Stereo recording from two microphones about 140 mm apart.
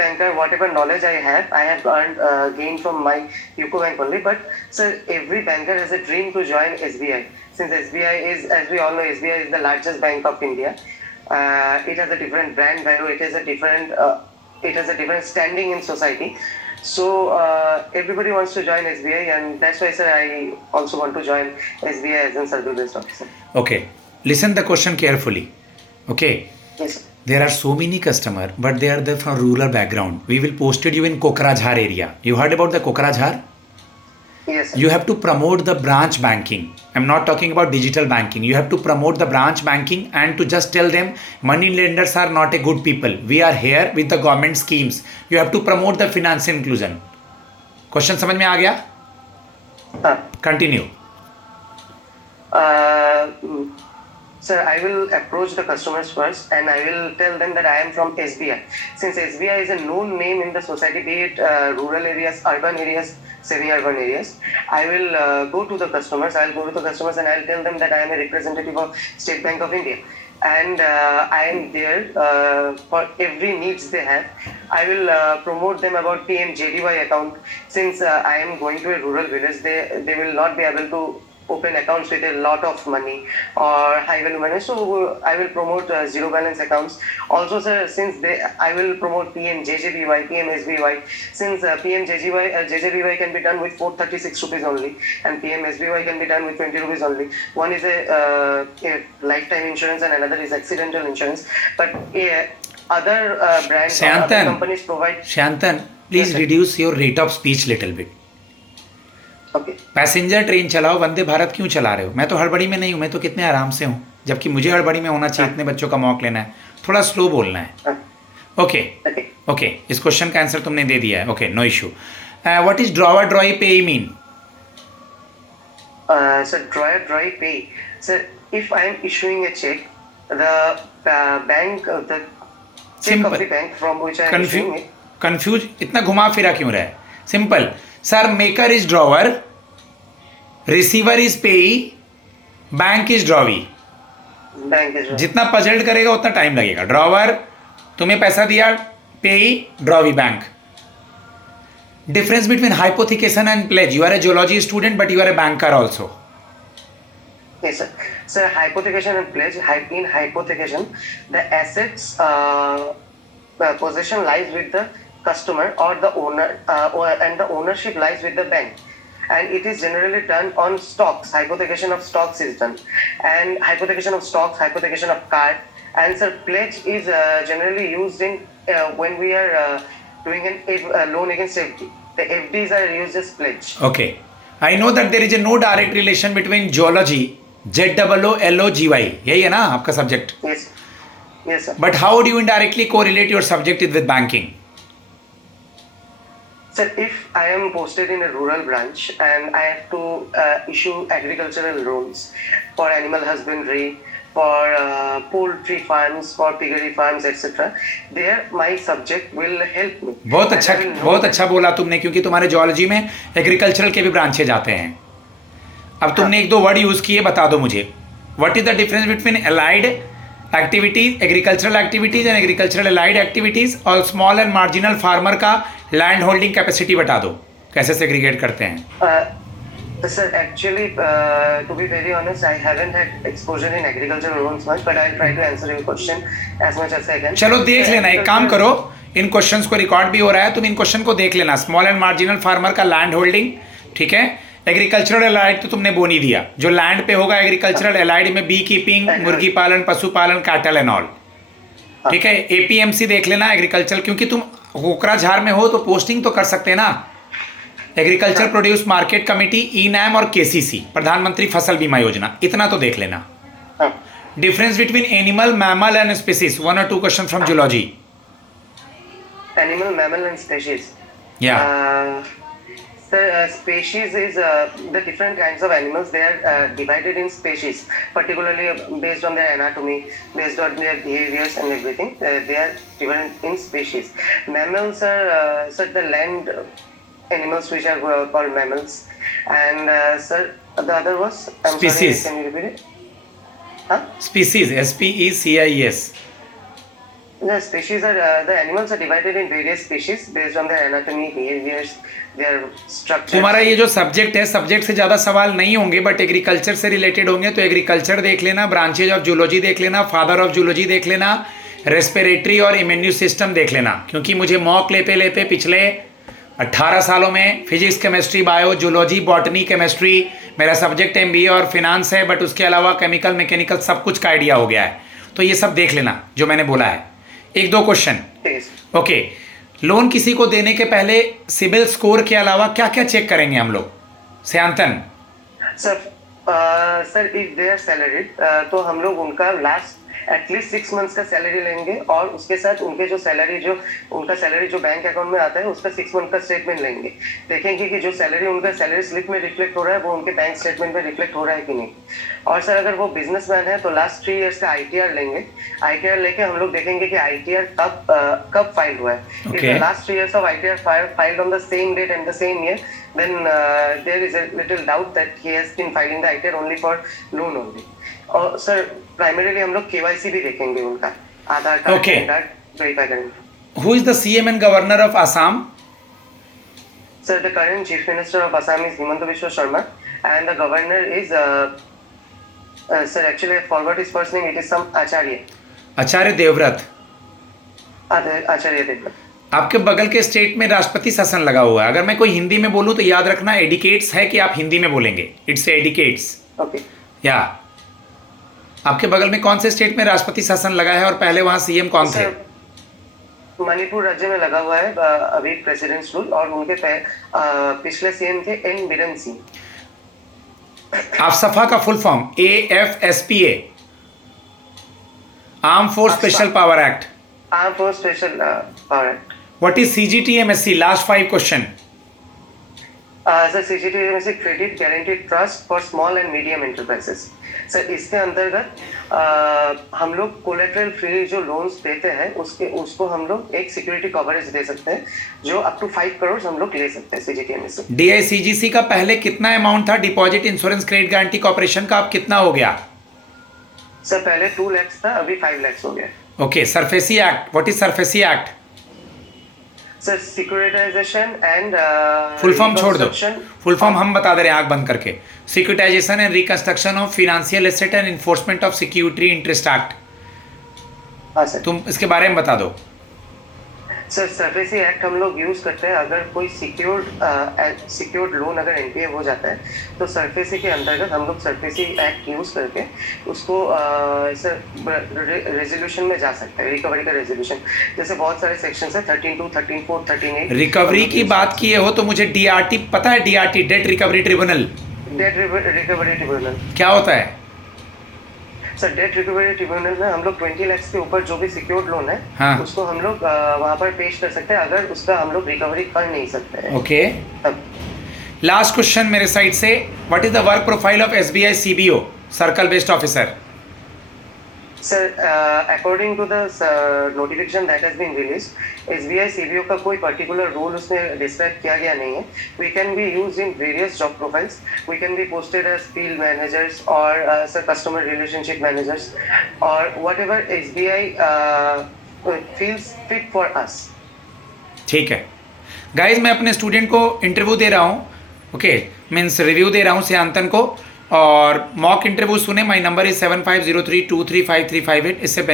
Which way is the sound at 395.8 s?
15° right (ahead or behind).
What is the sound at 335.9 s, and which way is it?
Speech, 30° right (ahead or behind).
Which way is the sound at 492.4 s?
10° right (ahead or behind).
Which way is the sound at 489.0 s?
30° right (ahead or behind).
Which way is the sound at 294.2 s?
15° right (ahead or behind).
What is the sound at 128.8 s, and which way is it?
Speech, 25° right (ahead or behind).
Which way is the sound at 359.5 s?
5° right (ahead or behind).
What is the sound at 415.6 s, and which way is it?
Speech, 15° right (ahead or behind).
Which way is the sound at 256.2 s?
15° right (ahead or behind).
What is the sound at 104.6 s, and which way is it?
Speech, 35° right (ahead or behind).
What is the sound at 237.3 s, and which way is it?
A man's voice, 15° right (ahead or behind).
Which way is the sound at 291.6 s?
15° right (ahead or behind).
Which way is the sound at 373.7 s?
15° right (ahead or behind).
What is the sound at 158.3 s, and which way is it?
Speech, 30° right (ahead or behind).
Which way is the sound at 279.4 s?
30° right (ahead or behind).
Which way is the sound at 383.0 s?
30° right (ahead or behind).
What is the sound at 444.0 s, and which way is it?
Speech, 30° right (ahead or behind).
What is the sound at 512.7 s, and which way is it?
Speech, 35° right (ahead or behind).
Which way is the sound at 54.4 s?
30° right (ahead or behind).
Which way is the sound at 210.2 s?
20° right (ahead or behind).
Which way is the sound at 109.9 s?
15° right (ahead or behind).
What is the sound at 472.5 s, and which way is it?
Speech, 35° right (ahead or behind).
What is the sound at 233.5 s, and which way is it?
Speech, 35° right (ahead or behind).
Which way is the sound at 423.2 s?
30° right (ahead or behind).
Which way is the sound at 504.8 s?
30° right (ahead or behind).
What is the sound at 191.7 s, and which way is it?
A man's voice, 15° right (ahead or behind).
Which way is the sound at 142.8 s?
20° right (ahead or behind).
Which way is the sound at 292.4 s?
30° right (ahead or behind).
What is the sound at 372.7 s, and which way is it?
Speech, 30° right (ahead or behind).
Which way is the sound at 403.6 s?
30° right (ahead or behind).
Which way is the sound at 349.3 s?
30° right (ahead or behind).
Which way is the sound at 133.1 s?
20° right (ahead or behind).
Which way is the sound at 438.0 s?
15° right (ahead or behind).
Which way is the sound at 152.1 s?
20° right (ahead or behind).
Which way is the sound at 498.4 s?
10° right (ahead or behind).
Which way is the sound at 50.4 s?
20° right (ahead or behind).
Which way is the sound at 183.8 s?
15° right (ahead or behind).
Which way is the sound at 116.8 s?
15° right (ahead or behind).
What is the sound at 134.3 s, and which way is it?
Speech, 15° right (ahead or behind).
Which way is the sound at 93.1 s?
35° right (ahead or behind).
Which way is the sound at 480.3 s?
15° right (ahead or behind).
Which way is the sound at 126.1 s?
30° right (ahead or behind).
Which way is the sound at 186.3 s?
15° right (ahead or behind).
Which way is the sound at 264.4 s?
15° right (ahead or behind).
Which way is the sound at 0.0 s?
30° right (ahead or behind).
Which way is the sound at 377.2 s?
30° right (ahead or behind).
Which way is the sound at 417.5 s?
25° right (ahead or behind).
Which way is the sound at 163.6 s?
25° right (ahead or behind).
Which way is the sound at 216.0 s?
15° right (ahead or behind).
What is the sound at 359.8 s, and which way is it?
Speech, 25° right (ahead or behind).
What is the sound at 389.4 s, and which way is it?
Speech, 15° right (ahead or behind).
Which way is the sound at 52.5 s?
30° right (ahead or behind).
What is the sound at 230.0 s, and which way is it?
Speech, 30° right (ahead or behind).